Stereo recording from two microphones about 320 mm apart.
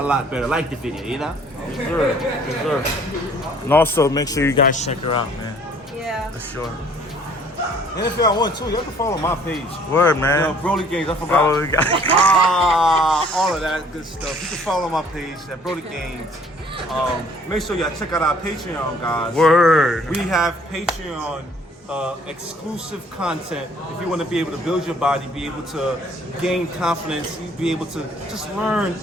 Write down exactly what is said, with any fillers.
a lot better. Like the video, you know? Sure, sure. And also, make sure you guys check her out, man. Yeah. For sure. And if y'all want to, y'all can follow my page. Word, man. You know, Broly Games, I forgot. Follow the guy. Ah, all of that good stuff. You can follow my page at Broly Games. Um, make sure y'all check out our Patreon, guys. Word. We have Patreon uh, exclusive content. If you want to be able to build your body, be able to gain confidence, be able to just learn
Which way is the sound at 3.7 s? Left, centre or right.
Centre.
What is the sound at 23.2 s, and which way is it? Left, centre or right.
Speech, centre.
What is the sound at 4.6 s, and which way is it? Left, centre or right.
Speech, left.